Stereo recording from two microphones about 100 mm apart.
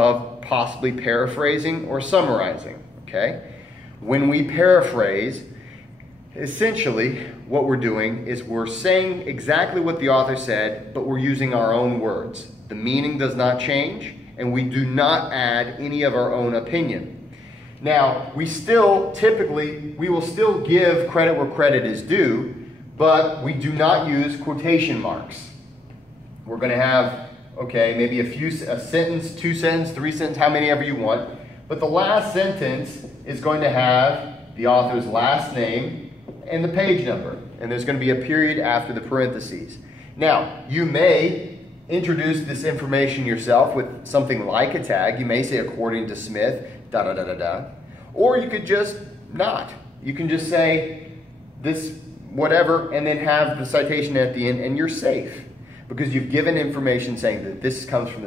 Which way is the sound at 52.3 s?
15° right (ahead or behind).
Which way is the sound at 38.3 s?
20° right (ahead or behind).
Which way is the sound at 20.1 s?
Centre (ahead or behind).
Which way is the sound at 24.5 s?
15° right (ahead or behind).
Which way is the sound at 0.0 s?
10° right (ahead or behind).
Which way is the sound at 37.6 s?
5° right (ahead or behind).